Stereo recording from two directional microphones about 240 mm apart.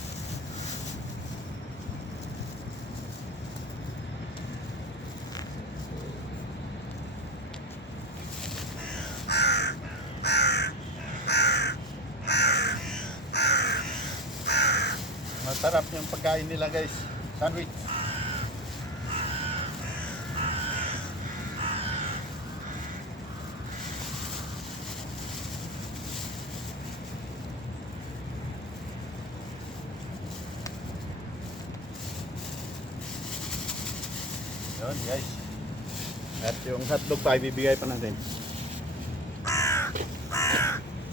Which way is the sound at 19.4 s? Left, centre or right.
Right.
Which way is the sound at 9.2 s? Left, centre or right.
Left.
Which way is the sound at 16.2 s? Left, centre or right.
Centre.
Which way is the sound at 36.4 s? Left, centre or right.
Centre.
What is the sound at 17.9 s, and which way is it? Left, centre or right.
Crow, right.